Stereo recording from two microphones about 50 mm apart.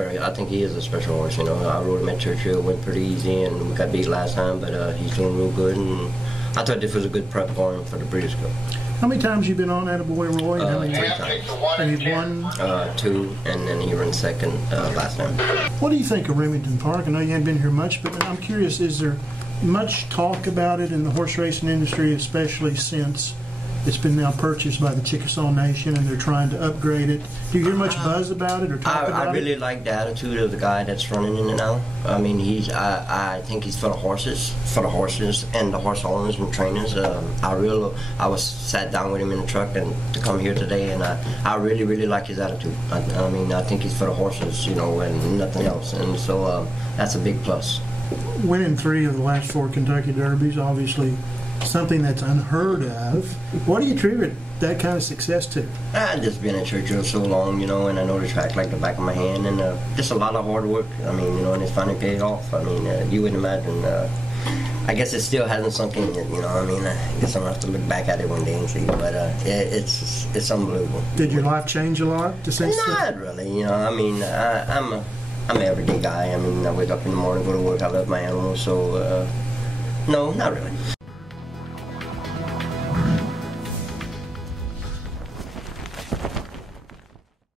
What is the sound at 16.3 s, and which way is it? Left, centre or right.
Speech, right.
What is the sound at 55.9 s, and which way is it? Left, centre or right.
Speech, centre.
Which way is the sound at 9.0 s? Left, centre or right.
Right.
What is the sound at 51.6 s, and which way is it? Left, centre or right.
Speech, right.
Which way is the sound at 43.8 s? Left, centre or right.
Centre.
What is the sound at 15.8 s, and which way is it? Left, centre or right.
A man's voice, right.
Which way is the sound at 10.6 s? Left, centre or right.
Centre.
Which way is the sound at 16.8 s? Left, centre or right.
Right.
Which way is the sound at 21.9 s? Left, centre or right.
Right.